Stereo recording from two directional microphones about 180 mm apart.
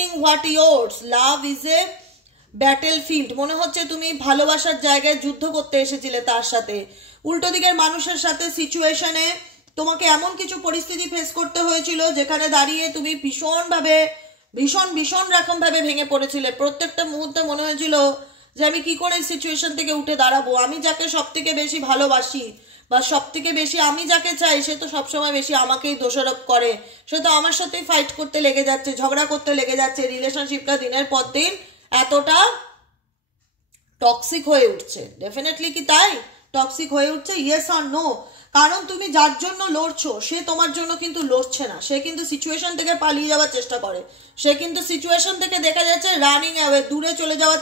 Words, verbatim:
what yours, love is a battlefield, মনে হচ্ছে তুমি ভালোবাসার জায়গায় যুদ্ধ করতে এসেছিলে তার সাথে। উল্টো দিকের মানুষের সাথে সিচুয়েশনে তোমাকে এমন কিছু পরিস্থিতি ফেস করতে হয়েছিল যেখানে দাঁড়িয়ে তুমি ভীষণভাবে ভীষণ ভীষণ রকমভাবে ভেঙে পড়েছিলে। প্রত্যেকটা মুহূর্তে মনে হয়েছিল যে আমি কি করে সিচুয়েশন থেকে উঠে দাঁড়াবো, আমি যাকে সব থেকে বেশি ভালোবাসি বা সব থেকে বেশি আমি যাকে চাই সে তো সবসময় বেশি আমাকেই দোষারোপ করে, সে তো আমার সাথেই ফাইট করতে লেগে যাচ্ছে, ঝগড়া করতে লেগে যাচ্ছে, রিলেশনশিপটা দিনের পর দিন এতটা টক্সিক হয়ে উঠছে। ডেফিনেটলি কি তাই টক্সিক হয়ে উঠছে? ইয়েস আর নো? কারণ তুমি যার জন্য লড়ছো সে তোমার জন্য কিন্তু লড়ছে না, সে কিন্তু সিচুয়েশন থেকে পালিয়ে যাওয়ার চেষ্টা করে, সে কিন্তু সিচুয়েশন থেকে দেখা যাচ্ছে রানিং অ্যাওয়ে, দূরে চলে যাওয়ার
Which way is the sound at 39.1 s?
30° right (ahead or behind).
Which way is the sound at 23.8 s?
35° right (ahead or behind).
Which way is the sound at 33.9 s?
35° right (ahead or behind).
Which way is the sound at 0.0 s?
35° right (ahead or behind).